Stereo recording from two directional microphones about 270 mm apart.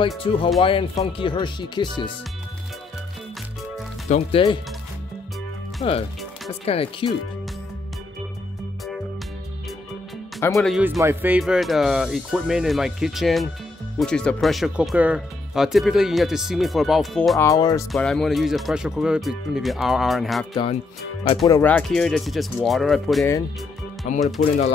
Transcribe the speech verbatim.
like two Hawaiian Funky Hershey Kisses. Don't they? Huh, that's kind of cute. I'm going to use my favorite uh, equipment in my kitchen, which is the pressure cooker. Uh, typically you have to see me for about four hours, but I'm going to use a pressure cooker, maybe an hour, hour and a half done. I put a rack here, this is just water I put in. I'm going to put in a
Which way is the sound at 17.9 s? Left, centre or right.
Centre.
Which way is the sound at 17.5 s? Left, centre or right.
Centre.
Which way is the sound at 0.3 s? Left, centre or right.
Left.